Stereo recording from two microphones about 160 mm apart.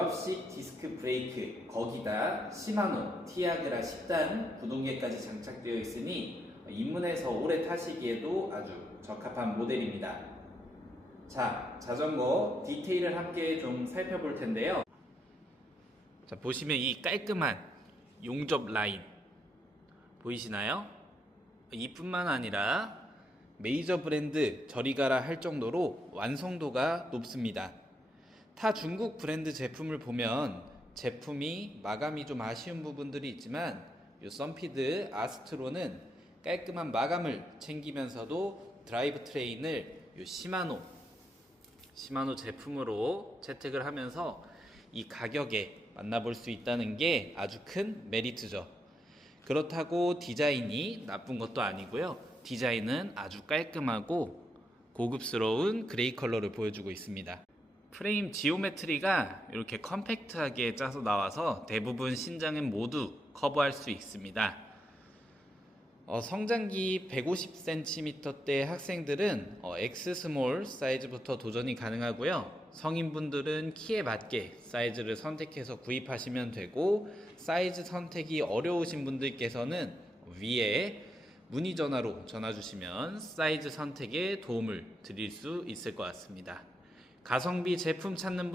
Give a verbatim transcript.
드롭식 디스크 브레이크, 거기다 시마노, 티아그라 십 단 구동계까지 장착되어 있으니 입문해서 오래 타시기에도 아주 적합한 모델입니다. 자, 자전거 디테일을 함께 좀 살펴볼 텐데요. 자, 보시면 이 깔끔한 용접 라인 보이시나요? 이뿐만 아니라 메이저 브랜드 저리가라 할 정도로 완성도가 높습니다. 타 중국 브랜드 제품을 보면 제품이 마감이 좀 아쉬운 부분들이 있지만 이 썬피드 아스트로는 깔끔한 마감을 챙기면서도 드라이브 트레인을 이 시마노 시마노 제품으로 채택을 하면서 이 가격에 만나볼 수 있다는 게 아주 큰 메리트죠. 그렇다고 디자인이 나쁜 것도 아니고요. 디자인은 아주 깔끔하고 고급스러운 그레이 컬러를 보여주고 있습니다. 프레임 지오메트리가 이렇게 컴팩트하게 짜서 나와서 대부분 신장은 모두 커버할 수 있습니다. 어, 성장기 백오십 센티미터대 학생들은 어, X 스몰 사이즈부터 도전이 가능하고요. 성인분들은 키에 맞게 사이즈를 선택해서 구입하시면 되고, 사이즈 선택이 어려우신 분들께서는 위에 문의 전화로 전화 주시면 사이즈 선택에 도움을 드릴 수 있을 것 같습니다. 가성비 제품 찾는 분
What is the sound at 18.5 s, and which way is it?
A man's voice, 10° right (ahead or behind).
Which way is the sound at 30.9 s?
Centre (ahead or behind).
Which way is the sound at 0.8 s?
15° right (ahead or behind).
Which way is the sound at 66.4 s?
5° left (ahead or behind).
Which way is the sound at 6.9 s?
15° right (ahead or behind).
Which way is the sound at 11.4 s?
20° right (ahead or behind).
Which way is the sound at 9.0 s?
15° right (ahead or behind).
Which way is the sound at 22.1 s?
5° right (ahead or behind).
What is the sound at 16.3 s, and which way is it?
A man's voice, 10° right (ahead or behind).